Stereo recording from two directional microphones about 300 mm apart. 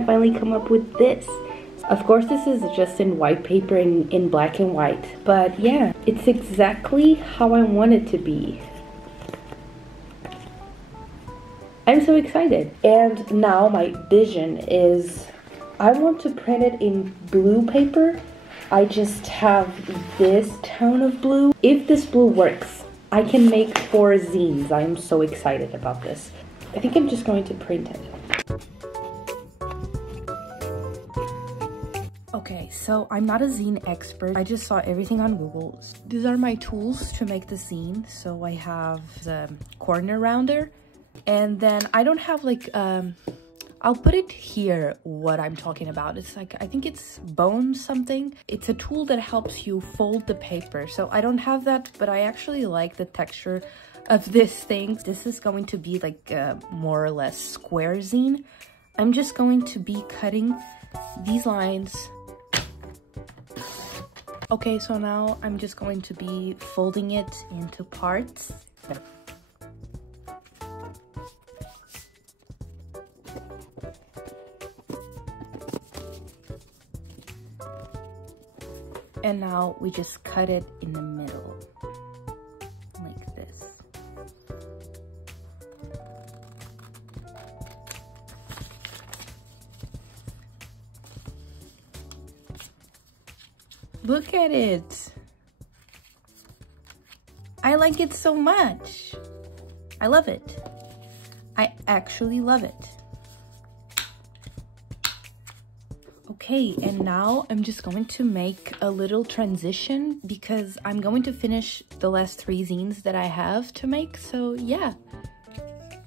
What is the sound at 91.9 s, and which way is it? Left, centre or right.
Music, centre.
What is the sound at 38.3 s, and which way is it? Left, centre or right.
Speech, right.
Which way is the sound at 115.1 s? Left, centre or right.
Centre.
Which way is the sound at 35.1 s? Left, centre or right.
Right.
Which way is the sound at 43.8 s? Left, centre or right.
Centre.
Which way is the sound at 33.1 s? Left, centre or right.
Centre.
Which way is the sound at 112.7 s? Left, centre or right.
Right.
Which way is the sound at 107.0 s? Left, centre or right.
Right.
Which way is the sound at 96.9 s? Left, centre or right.
Centre.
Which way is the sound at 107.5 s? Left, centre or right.
Centre.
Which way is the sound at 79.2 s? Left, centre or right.
Right.